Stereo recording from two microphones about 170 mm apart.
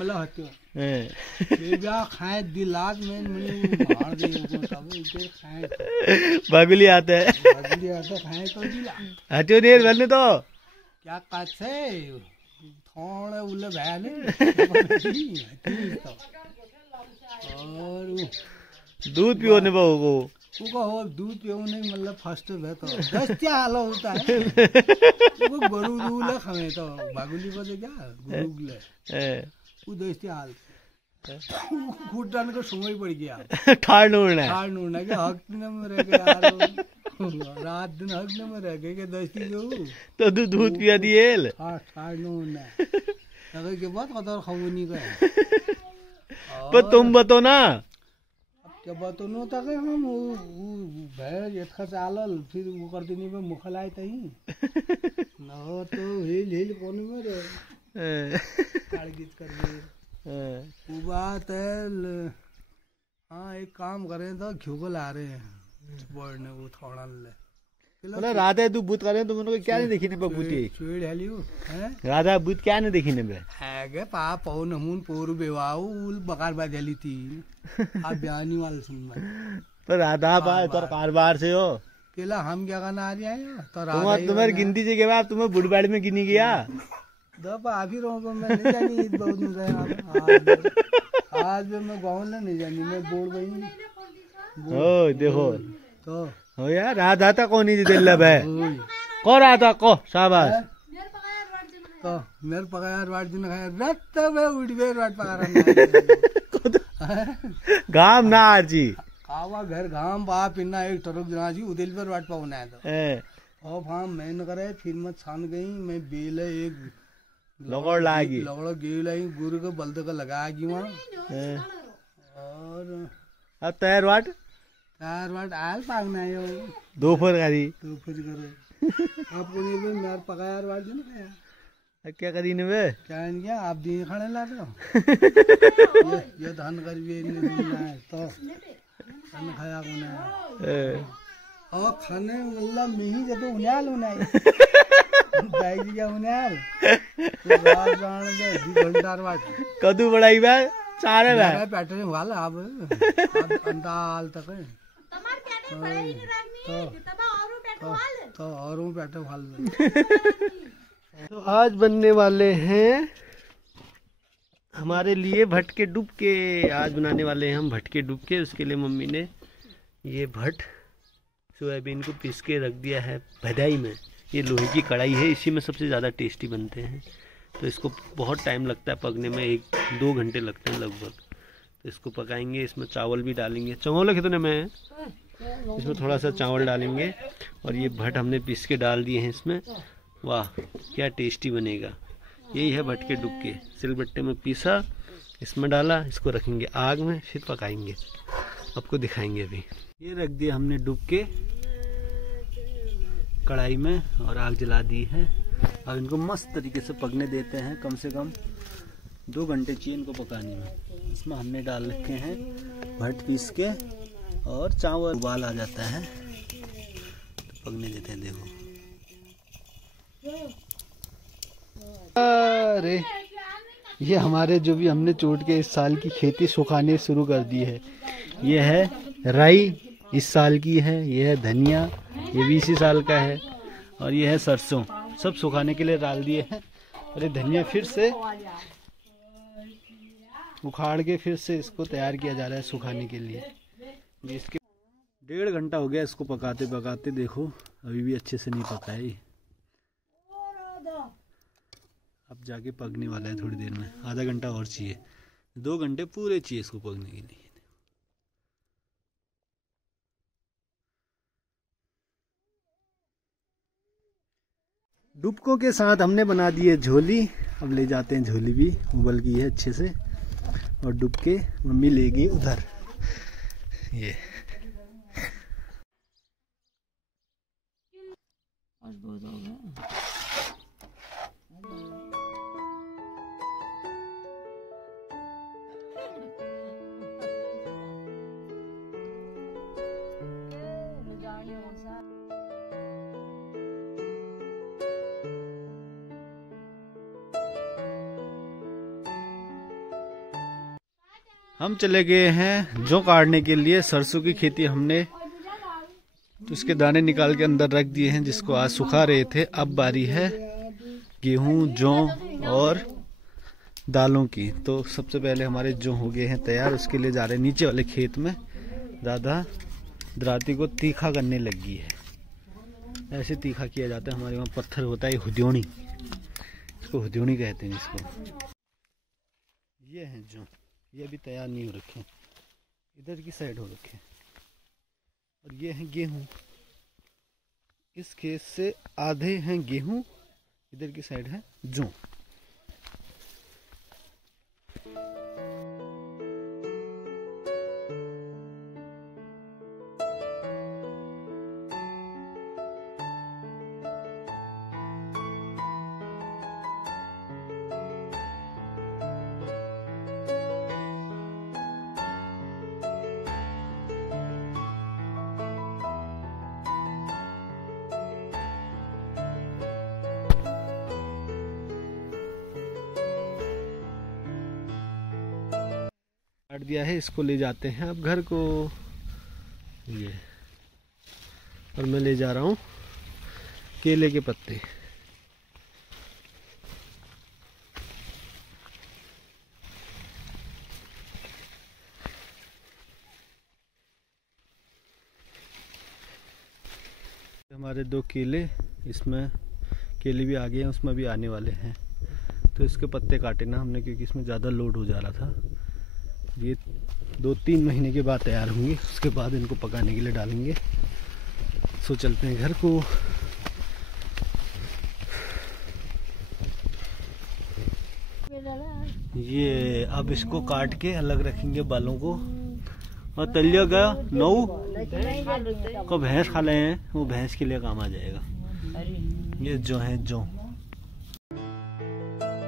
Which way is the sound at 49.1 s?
5° left (ahead or behind).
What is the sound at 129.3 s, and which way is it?
Speech, 90° left.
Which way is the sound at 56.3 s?
35° left (ahead or behind).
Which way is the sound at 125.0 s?
Centre (ahead or behind).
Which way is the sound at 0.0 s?
5° right (ahead or behind).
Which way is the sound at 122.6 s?
5° left (ahead or behind).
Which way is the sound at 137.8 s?
10° left (ahead or behind).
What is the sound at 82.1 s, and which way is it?
A man's voice, centre (ahead or behind).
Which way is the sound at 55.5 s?
10° left (ahead or behind).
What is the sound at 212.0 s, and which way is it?
Speech, 10° left (ahead or behind).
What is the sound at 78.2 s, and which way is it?
Speech, 30° left (ahead or behind).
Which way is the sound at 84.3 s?
20° right (ahead or behind).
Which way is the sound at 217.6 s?
10° left (ahead or behind).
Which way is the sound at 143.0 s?
20° left (ahead or behind).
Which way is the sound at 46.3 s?
10° right (ahead or behind).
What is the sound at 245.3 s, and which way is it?
Speech, 10° left (ahead or behind).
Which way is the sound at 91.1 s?
5° right (ahead or behind).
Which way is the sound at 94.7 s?
Centre (ahead or behind).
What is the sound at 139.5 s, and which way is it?
Speech, centre (ahead or behind).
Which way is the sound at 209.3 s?
15° left (ahead or behind).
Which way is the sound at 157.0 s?
90° left.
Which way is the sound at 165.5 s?
10° right (ahead or behind).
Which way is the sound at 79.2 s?
15° right (ahead or behind).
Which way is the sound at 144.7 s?
10° right (ahead or behind).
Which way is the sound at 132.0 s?
15° right (ahead or behind).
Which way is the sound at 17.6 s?
30° left (ahead or behind).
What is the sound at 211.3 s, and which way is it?
Speech, 30° left (ahead or behind).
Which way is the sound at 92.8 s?
65° left (ahead or behind).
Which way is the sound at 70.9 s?
5° left (ahead or behind).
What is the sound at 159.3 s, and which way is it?
Speech, 5° right (ahead or behind).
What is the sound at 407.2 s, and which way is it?
Speech, 5° left (ahead or behind).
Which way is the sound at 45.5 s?
10° right (ahead or behind).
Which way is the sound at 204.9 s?
10° left (ahead or behind).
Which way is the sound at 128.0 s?
5° left (ahead or behind).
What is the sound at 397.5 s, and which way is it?
Speech, centre (ahead or behind).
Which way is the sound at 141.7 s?
60° left (ahead or behind).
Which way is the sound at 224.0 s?
10° right (ahead or behind).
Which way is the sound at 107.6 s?
15° right (ahead or behind).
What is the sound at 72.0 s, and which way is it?
Speech, 10° right (ahead or behind).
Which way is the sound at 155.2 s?
80° left.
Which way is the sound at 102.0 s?
10° right (ahead or behind).